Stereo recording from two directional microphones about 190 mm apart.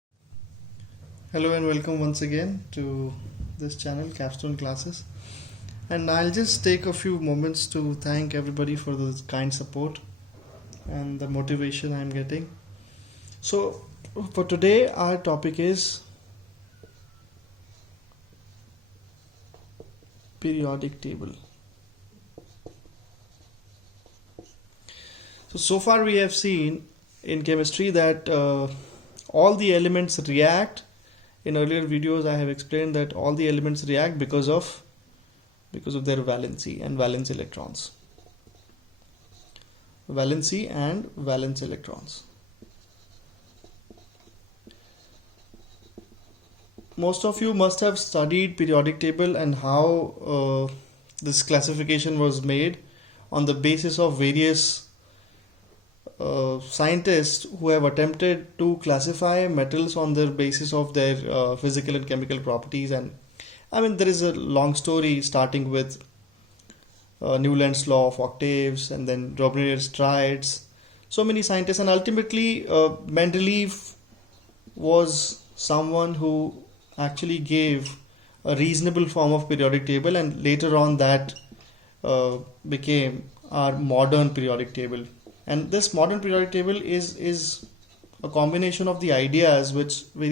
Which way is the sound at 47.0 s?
30° left (ahead or behind).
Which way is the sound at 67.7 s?
35° left (ahead or behind).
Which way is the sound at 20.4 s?
25° left (ahead or behind).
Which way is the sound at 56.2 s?
35° left (ahead or behind).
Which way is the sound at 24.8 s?
30° left (ahead or behind).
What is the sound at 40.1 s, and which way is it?
Speech, 30° left (ahead or behind).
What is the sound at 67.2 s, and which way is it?
Speech, 35° left (ahead or behind).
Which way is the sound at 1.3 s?
40° left (ahead or behind).